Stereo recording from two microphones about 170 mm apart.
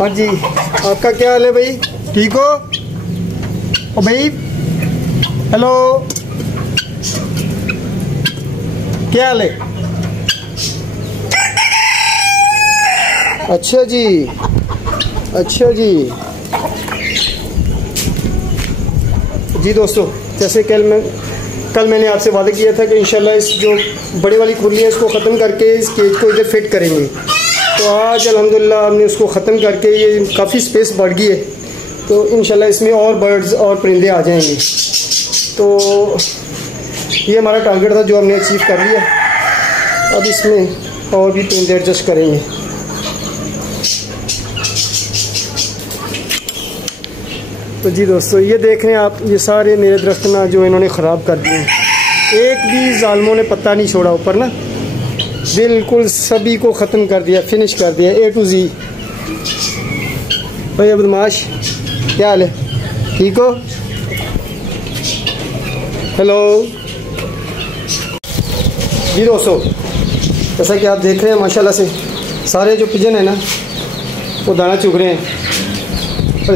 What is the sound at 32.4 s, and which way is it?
Speech, 25° left (ahead or behind).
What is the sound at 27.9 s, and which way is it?
A man's voice, 15° left (ahead or behind).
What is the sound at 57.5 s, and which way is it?
Speech, 30° left (ahead or behind).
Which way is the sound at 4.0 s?
20° left (ahead or behind).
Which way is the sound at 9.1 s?
25° left (ahead or behind).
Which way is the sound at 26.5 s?
15° left (ahead or behind).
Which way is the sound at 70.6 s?
10° left (ahead or behind).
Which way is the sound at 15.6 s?
20° left (ahead or behind).